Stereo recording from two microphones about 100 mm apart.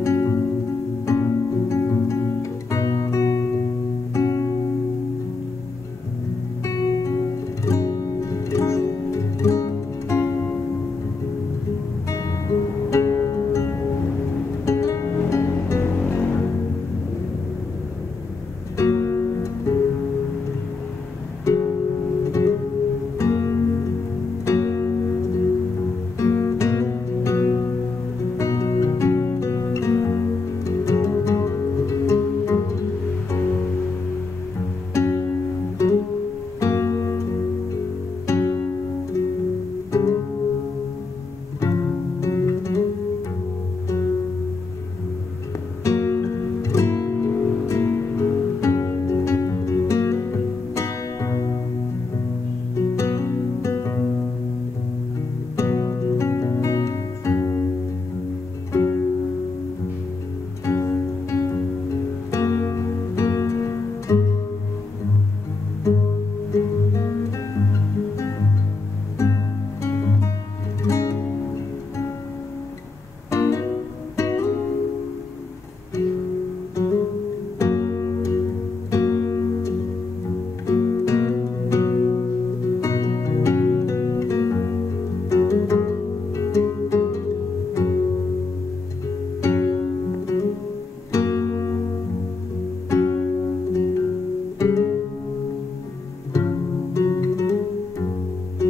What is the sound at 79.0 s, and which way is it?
Music, 30° left (ahead or behind).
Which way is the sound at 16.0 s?
15° left (ahead or behind).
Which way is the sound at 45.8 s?
30° left (ahead or behind).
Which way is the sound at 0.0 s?
30° left (ahead or behind).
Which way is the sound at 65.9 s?
30° left (ahead or behind).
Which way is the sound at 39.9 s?
30° left (ahead or behind).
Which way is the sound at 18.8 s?
30° left (ahead or behind).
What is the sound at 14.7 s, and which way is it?
Music, 30° left (ahead or behind).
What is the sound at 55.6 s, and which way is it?
Music, 30° left (ahead or behind).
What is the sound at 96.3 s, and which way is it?
Music, 30° left (ahead or behind).